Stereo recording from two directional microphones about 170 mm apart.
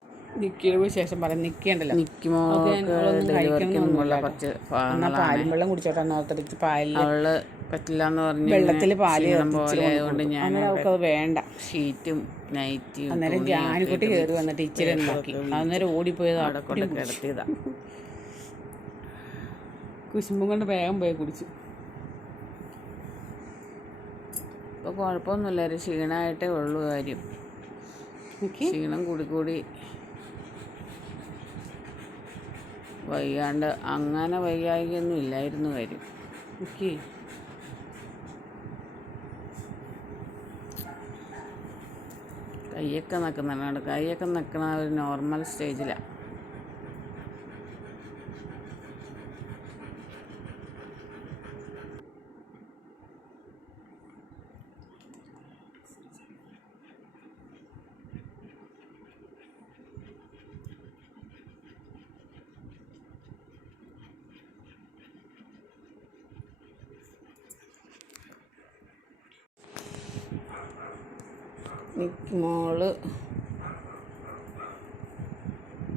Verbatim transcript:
നിക്കിയുടെ വിശേഷം പറയാം. നിൽക്കേണ്ടല്ലോ പാലും വെള്ളം കുടിച്ചോട്ടാന്ന് ഓർത്തിട്ട് പാലിൽ അവള് പറ്റില്ല എന്ന് പറഞ്ഞു. വെള്ളത്തിൽ പാല് കൊണ്ട് ഞാൻ അവൾക്കത് വേണ്ട. ഷീറ്റും നൈറ്റും അന്നേരം ജാനുകുട്ടി കയറി വന്നിട്ട് ഇച്ചിരി ഉണ്ടാക്കി. അന്നേരം ഓടിപ്പോയത് അവിടെ കൊണ്ട് കിടത്തിയതാ. കുശുമ്പും കൊണ്ട് വേഗം പോയി കുടിച്ചു. ഇപ്പോൾ കുഴപ്പമൊന്നുമില്ല, ഒരു ക്ഷീണമായിട്ടേ ഉള്ളൂ കാര്യം. ക്ഷീണം കൂടി കൂടി വയ്യാണ്ട് അങ്ങനെ വയ്യായികൊന്നും ഇല്ലായിരുന്നു കാര്യം. ഓക്കെ, കൈയൊക്കെ നിൽക്കുന്നുണ്ട്. കൈയൊക്കെ നിൽക്കുന്ന ഒരു നോർമൽ സ്റ്റേജിലാണ്. മോള്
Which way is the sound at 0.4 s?
5° right (ahead or behind).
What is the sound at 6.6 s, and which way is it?
Speech, centre (ahead or behind).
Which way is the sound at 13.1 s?
10° right (ahead or behind).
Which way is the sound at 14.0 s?
20° right (ahead or behind).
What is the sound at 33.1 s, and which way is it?
Speech, 5° left (ahead or behind).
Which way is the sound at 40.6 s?
15° left (ahead or behind).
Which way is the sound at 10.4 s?
25° right (ahead or behind).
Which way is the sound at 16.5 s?
15° left (ahead or behind).